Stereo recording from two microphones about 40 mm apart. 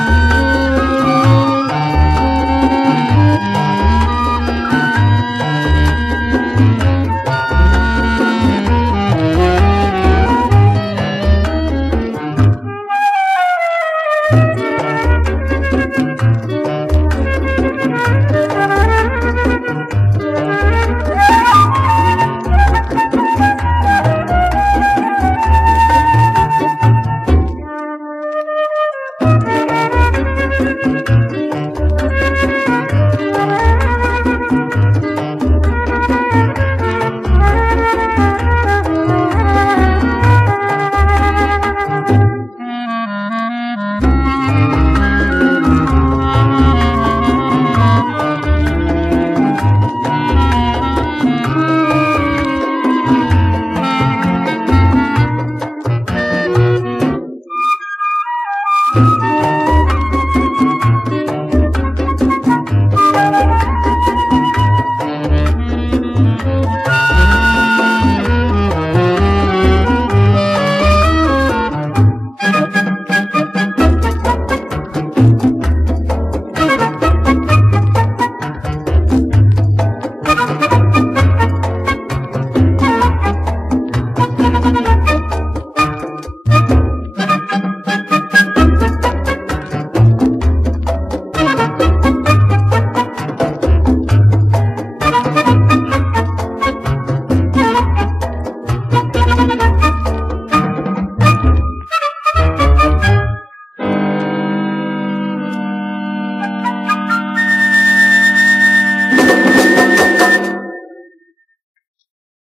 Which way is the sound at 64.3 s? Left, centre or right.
Centre.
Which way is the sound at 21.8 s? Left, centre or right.
Centre.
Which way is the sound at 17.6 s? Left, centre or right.
Centre.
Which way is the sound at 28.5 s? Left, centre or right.
Centre.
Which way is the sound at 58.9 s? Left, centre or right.
Centre.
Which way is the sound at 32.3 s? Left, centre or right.
Centre.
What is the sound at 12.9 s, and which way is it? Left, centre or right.
Wind instrument, centre.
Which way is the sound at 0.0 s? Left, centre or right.
Centre.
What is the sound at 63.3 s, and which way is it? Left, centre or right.
Music, left.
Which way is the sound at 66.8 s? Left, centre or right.
Centre.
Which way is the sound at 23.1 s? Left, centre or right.
Centre.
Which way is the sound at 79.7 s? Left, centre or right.
Centre.